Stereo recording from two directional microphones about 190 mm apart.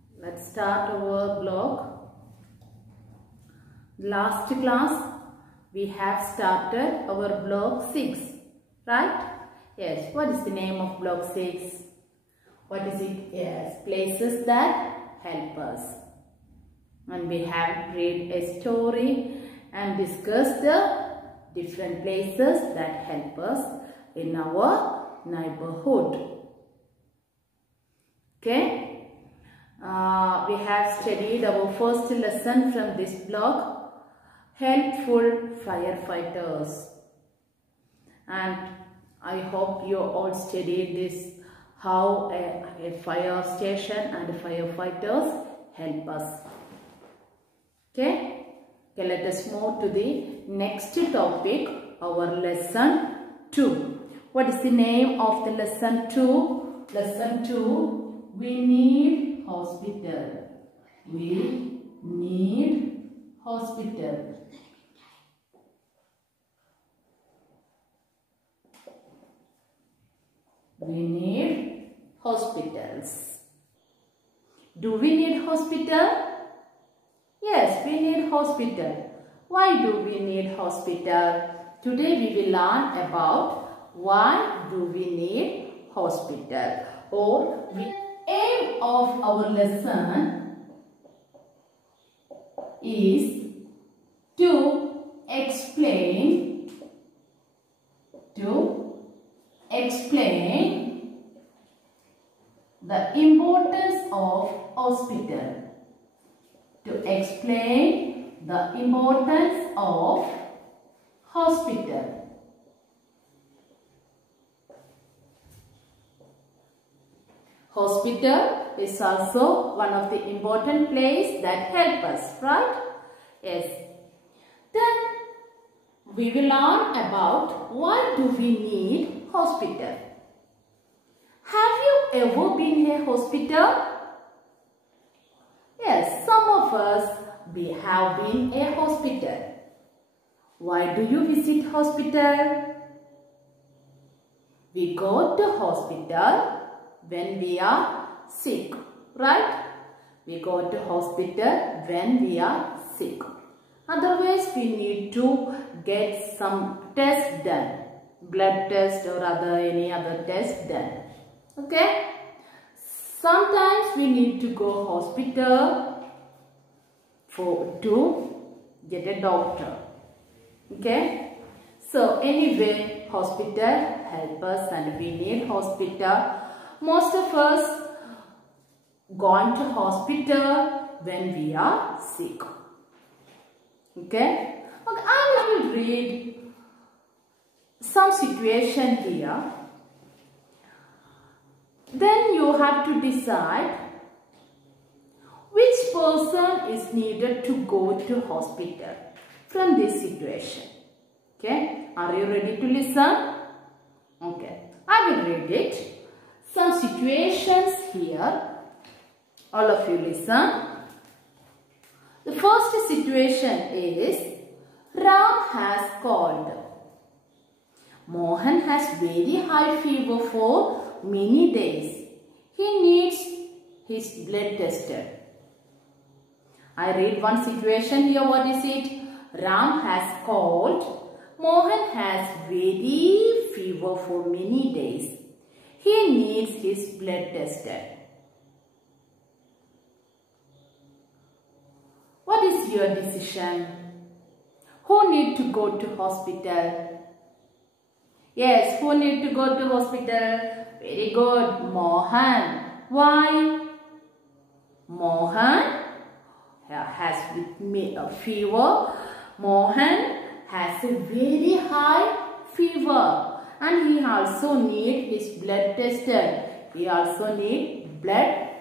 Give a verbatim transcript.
Let's start our blog. Last class we have started our blog six, right? Yes. What is the name of blog six? What is it? Yes, places that help us. And we have read a story and discussed the different places that help us in our neighborhood. Okay. Uh, we have studied our first lesson from this blog, helpful firefighters. And I hope you all studied this, how a, a fire station and firefighters help us. Okay. Okay, let us move to the next topic, our lesson two. What is the name of the lesson two? Lesson two, we need hospital. We need hospital. We need hospitals. Do we need hospital? Yes, we need hospital. Why do we need hospital? Today we will learn about why do we need hospital. Or the aim of our lesson is to explain, to explain the importance of hospital. To explain the importance of hospital. Hospital is also one of the important places that help us, right? Yes. Then we will learn about why do we need hospital. Have you ever been in a hospital? Yes, some of us we have been a hospital. Why do you visit hospital? We go to hospital when we are sick, right? We go to hospital when we are sick. Otherwise, we need to get some test done, blood test or other any other test done. Okay? Sometimes we need to go hospital for to get a doctor. Okay? So anyway, hospital help us and we need hospital. Most of us gone to hospital when we are sick. Okay? Okay, I will read some situation here. Then you have to decide which person is needed to go to hospital from this situation. Okay? Are you ready to listen? Okay. I will read it. Some situations here. All of you listen. The first situation is Ram has called. Mohan has very high fever for many days. He needs his blood tested. I read one situation here. What is it? Ram has called. Mohan has very fever for many days. He needs his blood tested. What is your decision? Who need to go to hospital? Yes, who need to go to hospital? Very good, Mohan. Why? Mohan has a fever. Mohan has a very high fever and he also needs his blood tested. He also needs blood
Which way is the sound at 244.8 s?
10° left (ahead or behind).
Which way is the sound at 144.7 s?
20° left (ahead or behind).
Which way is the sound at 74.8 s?
15° left (ahead or behind).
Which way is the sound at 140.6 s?
20° left (ahead or behind).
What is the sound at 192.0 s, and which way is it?
A woman's voice, 10° left (ahead or behind).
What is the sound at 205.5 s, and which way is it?
A woman's voice, 10° left (ahead or behind).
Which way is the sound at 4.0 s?
10° left (ahead or behind).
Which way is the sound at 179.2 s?
10° left (ahead or behind).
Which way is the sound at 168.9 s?
10° left (ahead or behind).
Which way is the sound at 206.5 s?
40° left (ahead or behind).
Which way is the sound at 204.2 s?
5° left (ahead or behind).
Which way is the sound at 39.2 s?
10° left (ahead or behind).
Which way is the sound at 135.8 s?
15° left (ahead or behind).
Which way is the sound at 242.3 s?
10° left (ahead or behind).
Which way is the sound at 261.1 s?
20° left (ahead or behind).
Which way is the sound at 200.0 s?
15° left (ahead or behind).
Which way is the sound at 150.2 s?
20° left (ahead or behind).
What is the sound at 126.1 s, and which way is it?
A woman's voice, 30° left (ahead or behind).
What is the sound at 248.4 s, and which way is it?
A woman's voice, 10° left (ahead or behind).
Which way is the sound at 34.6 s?
10° left (ahead or behind).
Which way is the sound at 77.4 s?
10° left (ahead or behind).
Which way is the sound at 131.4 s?
15° left (ahead or behind).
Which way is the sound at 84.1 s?
20° left (ahead or behind).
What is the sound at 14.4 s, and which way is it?
A woman's voice, 20° left (ahead or behind).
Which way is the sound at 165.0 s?
10° left (ahead or behind).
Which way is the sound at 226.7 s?
15° left (ahead or behind).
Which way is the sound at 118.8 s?
15° left (ahead or behind).